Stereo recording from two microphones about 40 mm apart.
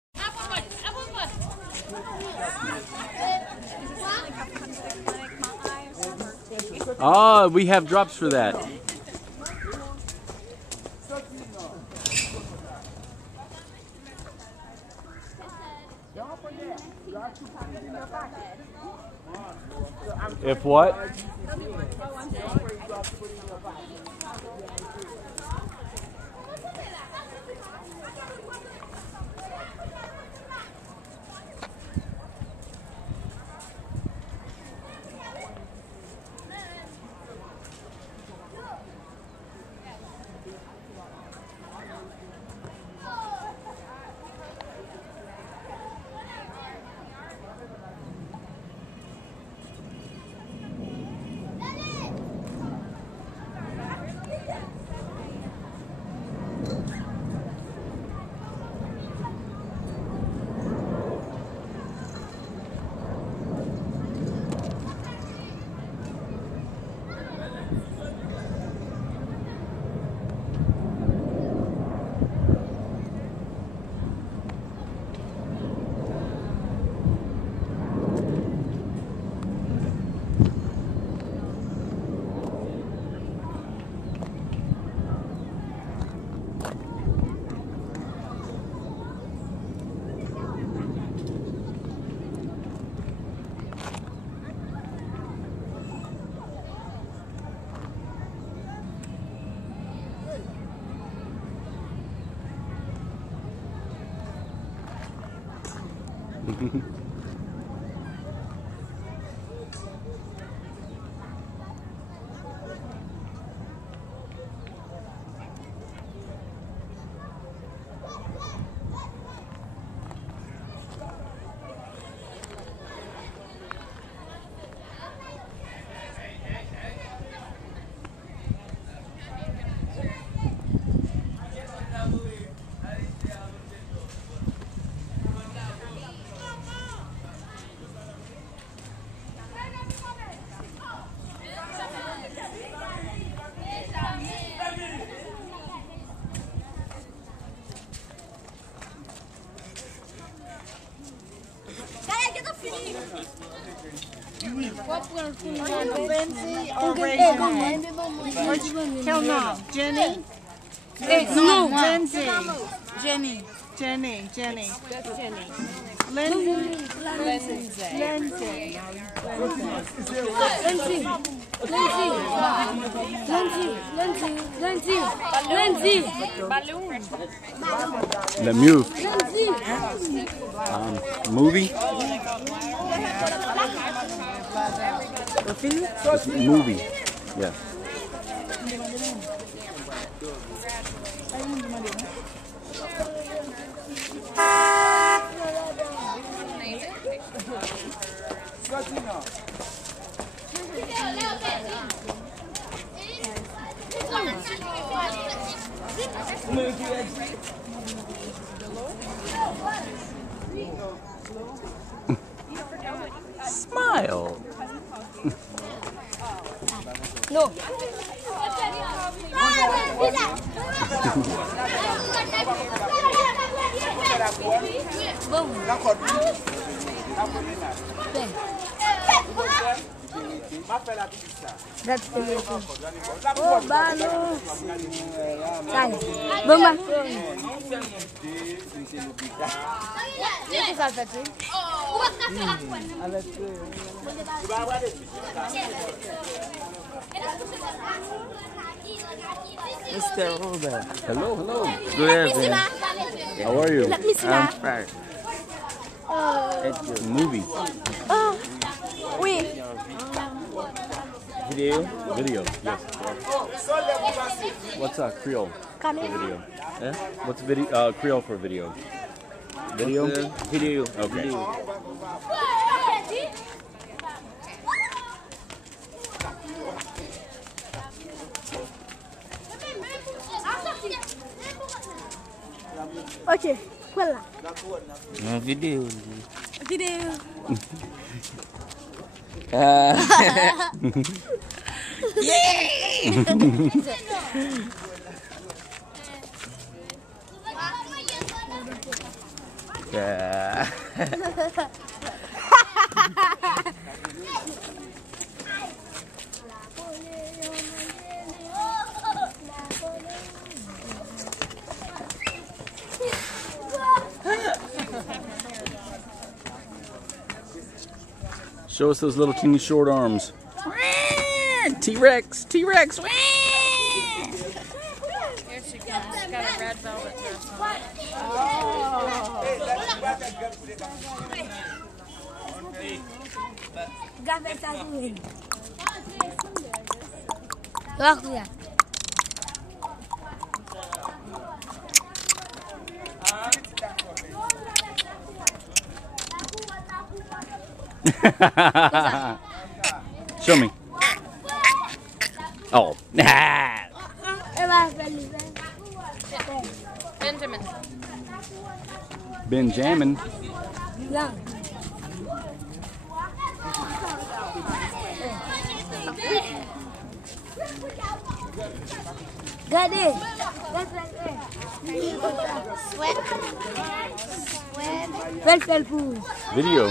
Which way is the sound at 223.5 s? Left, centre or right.
Left.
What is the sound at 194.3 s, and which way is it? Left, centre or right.
Toot, right.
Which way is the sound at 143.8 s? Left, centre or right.
Left.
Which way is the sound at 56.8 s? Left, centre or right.
Right.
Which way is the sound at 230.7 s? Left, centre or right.
Left.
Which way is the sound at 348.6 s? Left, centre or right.
Centre.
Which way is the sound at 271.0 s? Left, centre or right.
Centre.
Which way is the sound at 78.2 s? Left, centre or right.
Right.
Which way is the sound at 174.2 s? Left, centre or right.
Left.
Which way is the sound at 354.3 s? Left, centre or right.
Left.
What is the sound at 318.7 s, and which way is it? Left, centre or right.
Speech, right.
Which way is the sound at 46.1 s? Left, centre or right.
Right.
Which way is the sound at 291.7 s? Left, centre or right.
Centre.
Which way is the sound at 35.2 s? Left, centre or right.
Right.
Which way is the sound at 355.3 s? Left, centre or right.
Left.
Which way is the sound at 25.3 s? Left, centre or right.
Right.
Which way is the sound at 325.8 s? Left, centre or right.
Left.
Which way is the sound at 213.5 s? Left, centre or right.
Centre.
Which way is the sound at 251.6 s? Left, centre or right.
Right.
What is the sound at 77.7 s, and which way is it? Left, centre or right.
Vehicle, right.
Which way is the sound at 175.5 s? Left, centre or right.
Left.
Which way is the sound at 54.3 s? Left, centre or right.
Right.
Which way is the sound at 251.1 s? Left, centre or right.
Right.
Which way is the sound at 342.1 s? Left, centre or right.
Right.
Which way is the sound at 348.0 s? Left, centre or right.
Centre.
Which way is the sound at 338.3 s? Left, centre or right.
Centre.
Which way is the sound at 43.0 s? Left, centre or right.
Right.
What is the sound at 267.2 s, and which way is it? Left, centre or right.
Speech, left.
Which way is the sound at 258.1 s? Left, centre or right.
Centre.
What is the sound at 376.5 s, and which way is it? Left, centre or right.
Speech, left.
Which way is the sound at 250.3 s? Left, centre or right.
Right.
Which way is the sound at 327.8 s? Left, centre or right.
Left.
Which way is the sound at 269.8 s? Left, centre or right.
Left.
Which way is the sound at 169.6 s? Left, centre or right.
Centre.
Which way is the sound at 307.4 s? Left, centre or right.
Left.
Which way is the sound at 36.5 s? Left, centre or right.
Right.